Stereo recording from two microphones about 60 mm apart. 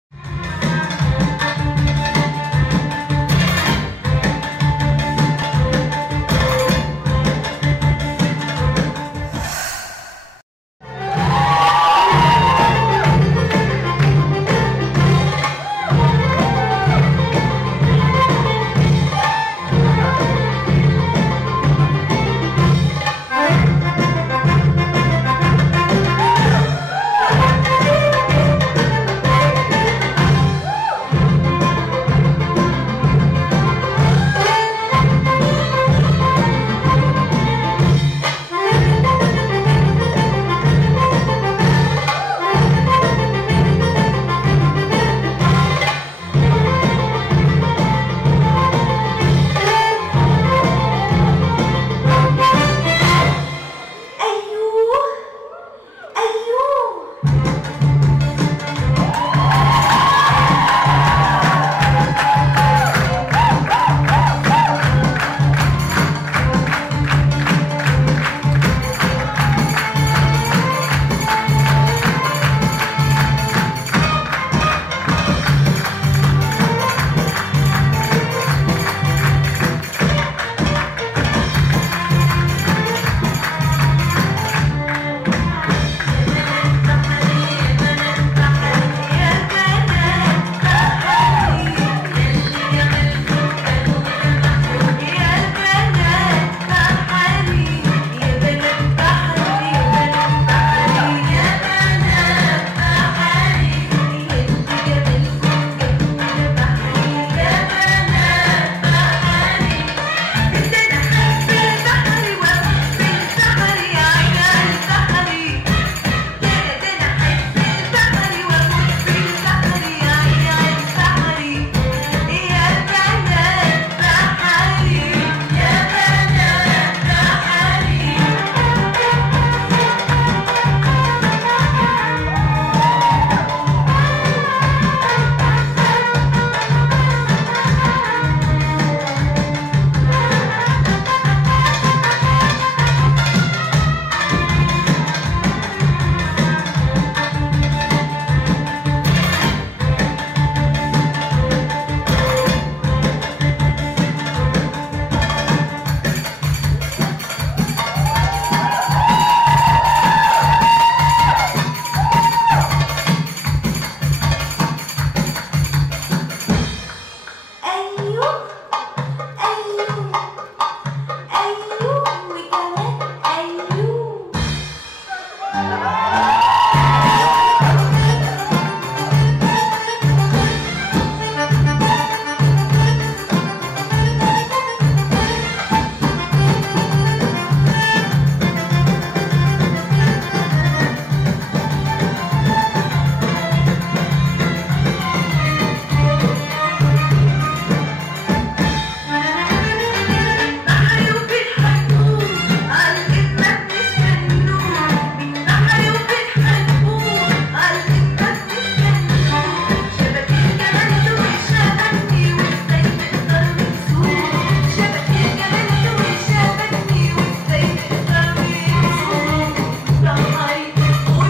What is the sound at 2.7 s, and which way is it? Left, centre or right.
Music, right.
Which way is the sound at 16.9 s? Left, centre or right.
Right.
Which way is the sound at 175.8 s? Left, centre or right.
Centre.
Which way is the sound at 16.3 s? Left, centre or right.
Left.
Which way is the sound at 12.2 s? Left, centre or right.
Centre.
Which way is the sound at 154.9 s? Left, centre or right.
Right.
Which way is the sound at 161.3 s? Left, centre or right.
Right.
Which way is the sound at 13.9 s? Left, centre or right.
Right.